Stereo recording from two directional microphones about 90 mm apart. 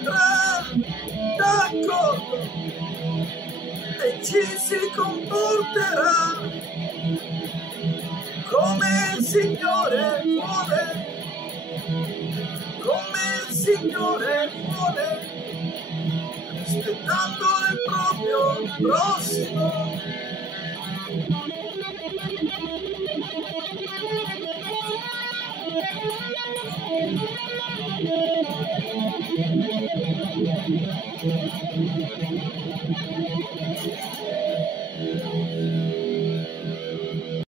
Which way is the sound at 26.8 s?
50° right (ahead or behind).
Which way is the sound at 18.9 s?
10° left (ahead or behind).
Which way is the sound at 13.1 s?
10° left (ahead or behind).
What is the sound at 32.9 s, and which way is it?
Music, 50° right (ahead or behind).